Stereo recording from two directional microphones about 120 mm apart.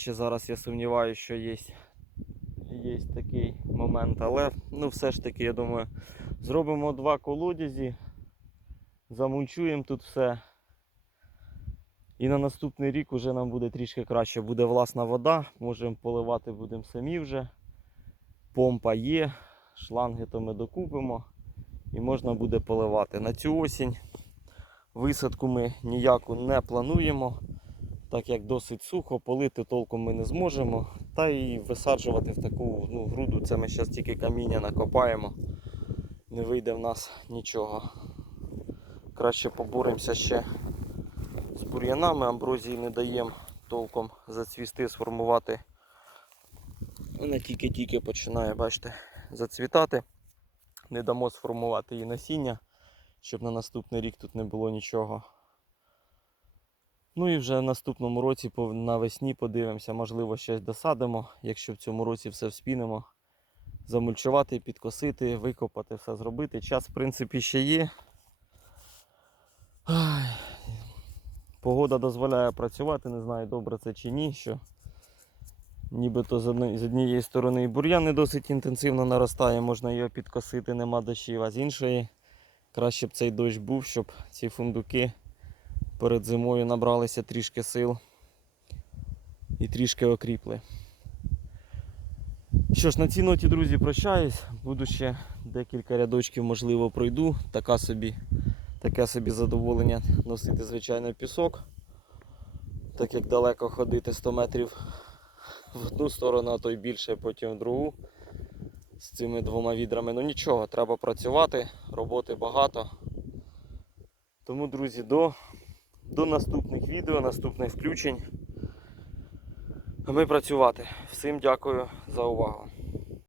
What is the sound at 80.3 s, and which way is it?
Speech, 40° right (ahead or behind).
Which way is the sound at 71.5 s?
30° right (ahead or behind).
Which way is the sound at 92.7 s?
35° right (ahead or behind).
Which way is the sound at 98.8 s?
25° right (ahead or behind).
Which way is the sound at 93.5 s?
15° right (ahead or behind).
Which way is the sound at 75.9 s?
25° right (ahead or behind).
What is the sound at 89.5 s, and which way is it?
Speech, 35° right (ahead or behind).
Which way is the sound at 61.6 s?
35° right (ahead or behind).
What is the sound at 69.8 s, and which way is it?
Sigh, 30° right (ahead or behind).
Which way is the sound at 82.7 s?
40° right (ahead or behind).